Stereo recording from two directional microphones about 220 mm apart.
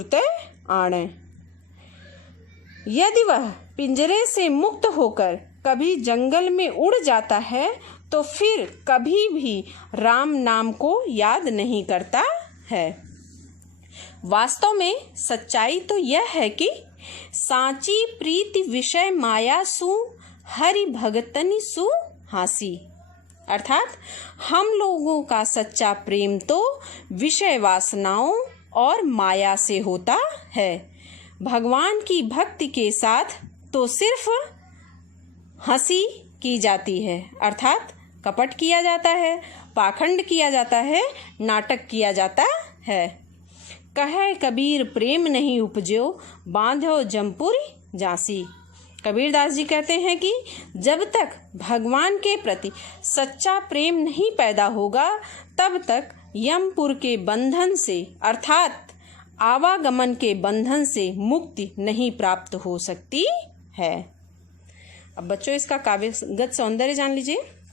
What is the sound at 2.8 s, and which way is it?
A woman's voice, 35° left (ahead or behind).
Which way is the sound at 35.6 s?
35° left (ahead or behind).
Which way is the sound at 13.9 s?
30° left (ahead or behind).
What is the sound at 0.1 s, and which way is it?
Speech, 35° left (ahead or behind).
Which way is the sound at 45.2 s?
30° left (ahead or behind).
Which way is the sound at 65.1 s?
35° left (ahead or behind).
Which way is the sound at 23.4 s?
30° left (ahead or behind).